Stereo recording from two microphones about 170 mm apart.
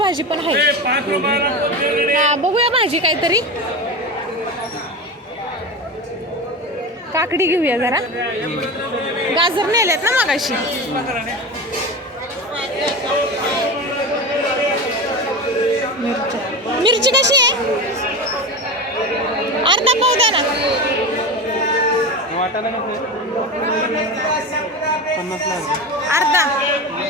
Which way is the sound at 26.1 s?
15° right (ahead or behind).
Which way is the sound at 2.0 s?
55° right (ahead or behind).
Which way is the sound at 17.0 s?
90° right.